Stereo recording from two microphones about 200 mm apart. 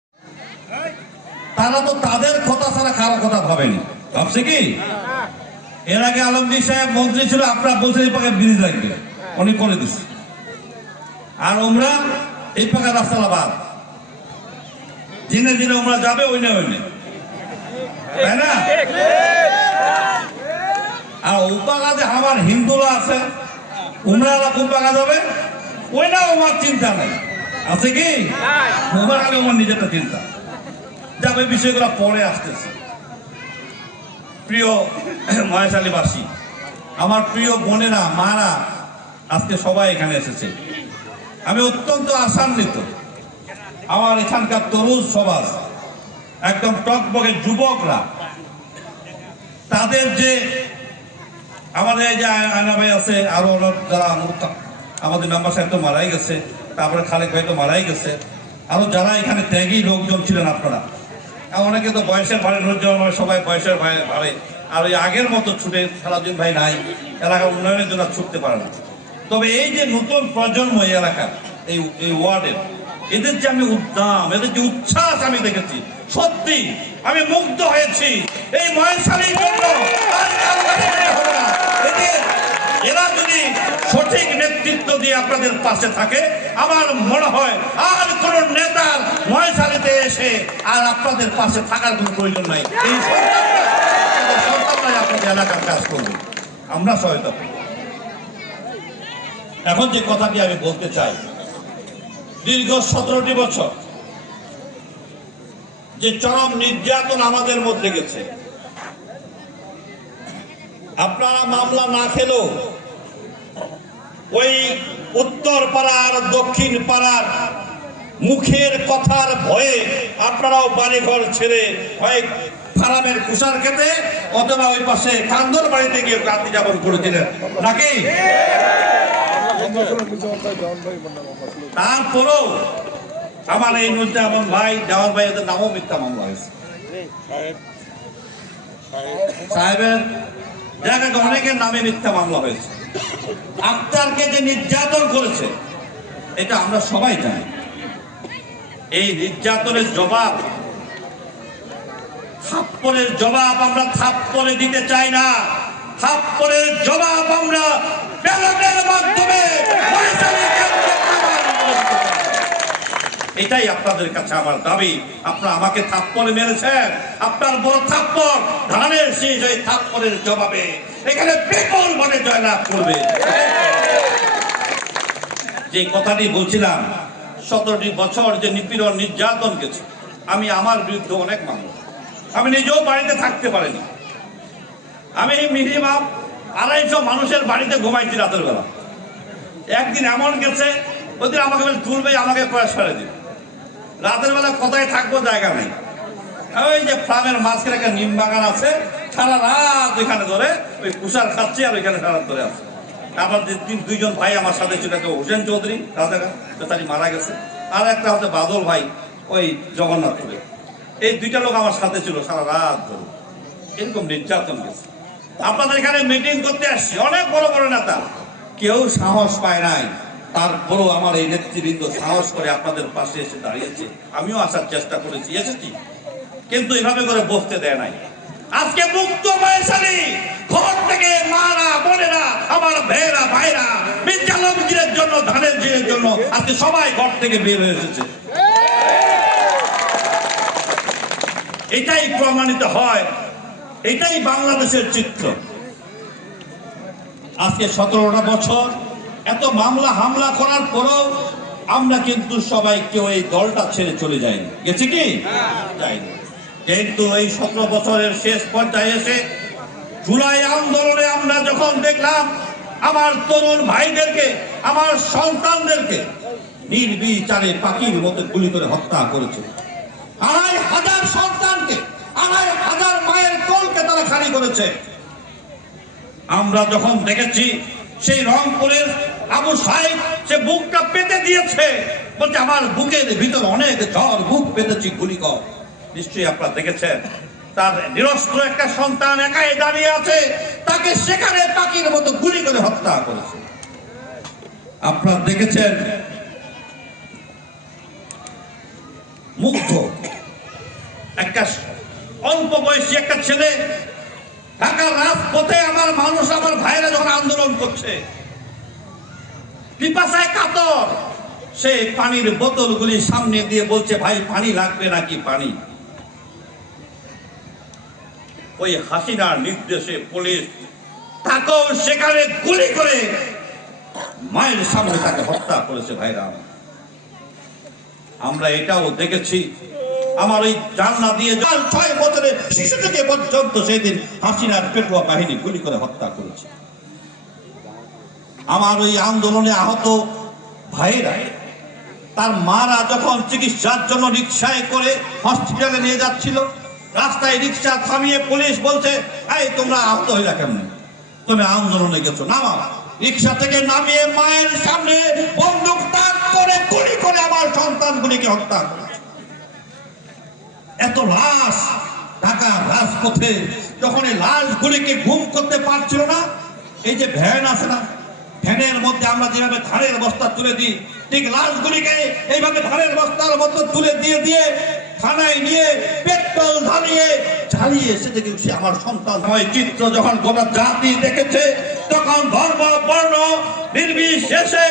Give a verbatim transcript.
তারা তো তাদের কথা ছাড়া কারো কথা ভাবেনি, ভাবছে কি এর আগে আলমগীর সাহেব মন্ত্রী ছিল, আপনারা বলছেন এই পাকে ব্রিজ লাগবে, উনি করে দিচ্ছে, আর আমরা এই পাকা রাস্তা বাদ দিনে দিনে আমরা যাবে ওই না ওই না, তাই না? আর উপাগাতে আমার হিন্দুরা আছে, উমরারা কোন পাকা যাবে ওই না, আমার চিন্তা নেই, আছে কি উমরা খালি আমার নিজেরটা চিন্তা, যাবে বিষয়গুলো পরে আসতেছে। প্রিয় মহেশখালীবাসী, আমার প্রিয় বোনেরা, মারা, আজকে সবাই এখানে এসেছে, আমি অত্যন্ত আশান্বিত। আমার এখানকার তরুণ সমাজ, একদম টকবকে যুবকরা, তাদের যে আমাদের এই যে আয়না ভাই আছে, আরো যারা আমাদের মেম্বার সাহেব তো মারাই গেছে, তারপরে খালেক ভাই তো মারাই গেছে, আরো যারা এখানে ত্যাগী লোকজন ছিলেন আপনারা, অনেকে তো বয়সের ভারে নুরুজ্জামান, সবাই বয়সের ভারে, আর ওই আগের মতো ছুটে সালাউদ্দিন ভাই নাই, এলাকার উন্নয়নের জন্য ছুটতে পারে না। তবে এই যে নতুন প্রজন্ম এই এলাকার, এই এই ওয়ার্ডের, এদের যে আমি উদ্যম, এদের যে উচ্ছ্বাস আমি দেখেছি, সত্যি আমি মুগ্ধ হয়েছি। এই মহেশখালীর জন্য এরা যদি সঠিক নেতৃত্ব দিয়ে আপনাদের পাশে থাকে, আমার মনে হয় আর কোন নেতার মহেশখালীতে এসে আর আপনাদের পাশে থাকার কোনো প্রয়োজন নাই। এই সরকারটাই আপনাদের এলাকার কাজ করবে, আমরা সহায়তা করি। এখন যে কথাটি আমি বলতে চাই, দীর্ঘ সতেরোটি বছর যে চরম নির্যাতন আমাদের মধ্যে গেছে, আপনারা মামলা না খেলেও ওই উত্তর পাড়ার দক্ষিণ পাড়ার মুখের কথার ভয়ে আপনারাও বাড়িঘর ছেড়ে হয় ফারামের কুষার খেতে অথবা ওই পাশে কান্দর বাড়িতে গিয়ে রাত্রি যাপন করেছিলেন নাকি? তারপরও আমার এই নুরুজ্জামান ভাই, জাওয়ার ভাই, এদের নামও মিথ্যা মামলা হয়েছে। সাহেবের জায়গায় অনেকের নামে মিথ্যা মামলা হয়েছে। আক্তারকে যে নির্যাতন করেছে এটা আমরা সবাই জানি। এই নির্যাতনের জবাব, থাপ্পড়ের জবাব আমরা থাপ্পড়ে দিতে চাই না, থাপ্পড়ের জবাব আমরা ব্যালটের মাধ্যমে, এটাই আপনাদের কাছে আমার দাবি। আপনারা আমাকে থাপ্পড়ে মেরেছেন, আপনার বড় থাপ্পড় ধানের শীষ, ওই থাপ্পড়ের জবাবে এখানে বিপুল মানে জয়লাভ করবে। যে কথাটি বলছিলাম, সতেরোটি বছর যে নিপীড়ন নির্যাতন গেছে, আমি আমার বিরুদ্ধে অনেক মামলা, আমি নিজেও বাড়িতে থাকতে পারিনি। আমি মিনিমাম আড়াইশো মানুষের বাড়িতে ঘুমাইছি রাতের বেলা। একদিন এমন গেছে, ওদের আমাকে তুলবে, আমাকে কয়েক সারে দিবে। রাতের বেলা কোথায় থাকবো জায়গা নেই, ওই যে ফার্মের মাঝখানে একটা নিম বাগান আছে, সারা রাত ওইখানে ধরে ওই কুষার খাচ্ছি আর ওইখানে সারা রাত ধরে আছে। আমার দুইজন ভাই আমার সাথে ছিল, একটা হোসেন চৌধুরী তাড়াতাড়ি মারা গেছে, আর একটা হচ্ছে বাদল ভাই ওই জগন্নাথপুরে। এই দুইটা লোক আমার সাথে ছিল সারা রাত ধরে, এরকম নির্যাতন গেছে। আপনাদের এখানে মিটিং করতে আসছি অনেক বড় বড় নেতা, কেউ সাহস পায় নাই, তারপরও আমার এই নেতৃবৃন্দ সাহস করে আপনাদের পাশে এসে দাঁড়িয়েছে। আমিও আসার চেষ্টা করেছি, এসেছি, কিন্তু এভাবে করে বসতে দেয় নাই। আজকে মুক্ত বয়সালী ঘর থেকে মারা বোনেরা, আমার ভাইয়েরা ভাইরা বিদ্যালয়ের জন্য, ধানের জিনের জন্য আজকে সবাই ঘর থেকে বের হয়ে এসেছে। এটাই প্রমাণিত হয়, এটাই বাংলাদেশের চিত্র। আজকে সতেরোটা বছর এত মামলা হামলা করার পরেও আমরা কিন্তু সবাই কেউ এই দলটা ছেড়ে চলে যাইনি, গেছে কি যাইনি। কিন্তু এই সতেরো বছরের শেষ পর্যায়ে এসে জুলাই আন্দোলনে আমরা যখন দেখলাম আমার তরুণ ভাইদেরকে, আমার সন্তানদেরকে নির্বিচারে পাখির মতো গুলি করে হত্যা করেছে, আড়াই হাজার সন্তানকে, আড়াই হাজার মায়ের কোলকে তারা খালি করেছে। আমরা যখন দেখেছি সেই রংপুরের আবু সাইদ সে বুকটা পেতে দিয়েছে, বলছে আমার বুকের ভিতর অনেক জ্বর, বুক পেতেছি, গুলি কর। নিশ্চয়ই আপনারা দেখেছেন তার নিরস্ত্র একটা সন্তান একাই দাঁড়িয়ে আছে, তাকে সেখানে পাখির মতো গুলি করে হত্যা করেছে। আপনারা দেখেছেন মুগ্ধ একটা অল্প বয়সী একটা ছেলে ঢাকার রাজপথে, আমার মানুষ, আমার ভাইরা যখন আন্দোলন করছে, পিপাসায় কাতর, সে পানির বোতলগুলি সামনে দিয়ে বলছে ভাই পানি লাগবে নাকি পানি। ওই হাসিনার নির্দেশে পুলিশ তাকেও সেখানে গুলি করে মায়ের সামনে তাকে হত্যা করেছে। ভাইরা আমরা এটাও দেখেছি, আমার ওই জানলা দিয়ে ছয় বছরের শিশু থেকে পর্যন্ত সেদিন হাসিনার পেটুয়া বাহিনী গুলি করে হত্যা করেছে। আমার ওই আন্দোলনে আহত ভাইরা, তার মারা যখন চিকিৎসার জন্য রিক্সায় করে হসপিটালে নিয়ে যাচ্ছিল, রাস্তায় রিক্সা থামিয়ে পুলিশ বলছে এই তোমরা আহত হইলা কেমন, তুমি আন্দোলনে গেছো, নামা। রিক্সা থেকে নামিয়ে মায়ের সামনে বন্দুক তাক করে গুলি করে আমার সন্তানগুলিকে হত্যা করেছে। এত লাশ ঢাকা রাজপথে, যখন এই লাশগুলিকে ঘুম করতে পারছিল না, এই যে ভ্যান আছে না, ভ্যানের মধ্যে আমরা যেভাবে ধানের বস্তা তুলে দিই, ঠিক লাশগুলিকে এইভাবে ধানের বস্তার মধ্যে তুলে দিয়ে দিয়ে থানায় নিয়ে পেট্রোল ঢালিয়ে জ্বালিয়ে সে দেখে আমার সন্তান চিত্র যখন গোটা জাতি দেখেছে, তখন ধর্ম বর্ণ নির্বিশেষে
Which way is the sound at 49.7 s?
55° right (ahead or behind).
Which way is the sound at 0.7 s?
50° right (ahead or behind).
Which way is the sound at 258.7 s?
50° right (ahead or behind).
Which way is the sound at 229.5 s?
55° right (ahead or behind).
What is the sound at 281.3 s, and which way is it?
A man's voice, 55° right (ahead or behind).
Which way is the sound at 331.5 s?
40° left (ahead or behind).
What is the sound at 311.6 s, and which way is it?
A man's voice, 55° right (ahead or behind).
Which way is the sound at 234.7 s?
55° right (ahead or behind).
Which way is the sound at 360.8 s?
45° left (ahead or behind).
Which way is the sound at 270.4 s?
60° right (ahead or behind).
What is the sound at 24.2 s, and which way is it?
A man's voice, 55° right (ahead or behind).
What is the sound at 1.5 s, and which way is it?
A man's voice, 55° right (ahead or behind).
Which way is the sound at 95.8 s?
45° left (ahead or behind).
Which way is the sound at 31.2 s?
55° right (ahead or behind).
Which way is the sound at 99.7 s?
35° right (ahead or behind).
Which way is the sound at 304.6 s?
55° right (ahead or behind).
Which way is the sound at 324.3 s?
55° right (ahead or behind).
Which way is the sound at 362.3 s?
50° left (ahead or behind).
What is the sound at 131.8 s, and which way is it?
A man's voice, 50° right (ahead or behind).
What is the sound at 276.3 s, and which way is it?
A man's voice, 60° right (ahead or behind).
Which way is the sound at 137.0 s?
35° left (ahead or behind).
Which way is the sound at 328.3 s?
55° right (ahead or behind).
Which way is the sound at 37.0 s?
55° right (ahead or behind).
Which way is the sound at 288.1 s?
55° right (ahead or behind).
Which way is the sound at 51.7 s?
55° right (ahead or behind).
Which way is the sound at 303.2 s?
55° right (ahead or behind).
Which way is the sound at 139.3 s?
55° right (ahead or behind).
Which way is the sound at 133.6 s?
55° right (ahead or behind).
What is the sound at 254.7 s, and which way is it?
A man's voice, 30° right (ahead or behind).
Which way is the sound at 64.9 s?
55° right (ahead or behind).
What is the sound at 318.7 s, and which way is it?
A man's voice, 55° right (ahead or behind).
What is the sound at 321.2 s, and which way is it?
A man's voice, centre (ahead or behind).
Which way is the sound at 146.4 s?
55° right (ahead or behind).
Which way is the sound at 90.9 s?
55° right (ahead or behind).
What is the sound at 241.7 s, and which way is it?
A man's voice, 50° right (ahead or behind).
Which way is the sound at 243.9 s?
45° right (ahead or behind).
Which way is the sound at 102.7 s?
30° right (ahead or behind).